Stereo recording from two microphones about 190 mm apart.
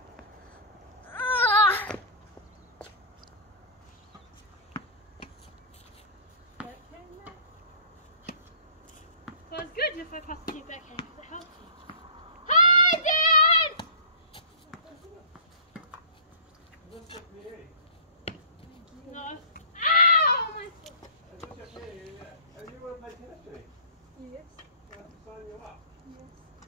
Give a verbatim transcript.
Well, it's good if I pass to your backhand because it helps you. Hi, Dad! No. Ow! My foot. Have you won my tennis? Yes. I have to sign you up. Yes.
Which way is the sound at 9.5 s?
60° left (ahead or behind).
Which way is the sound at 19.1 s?
40° left (ahead or behind).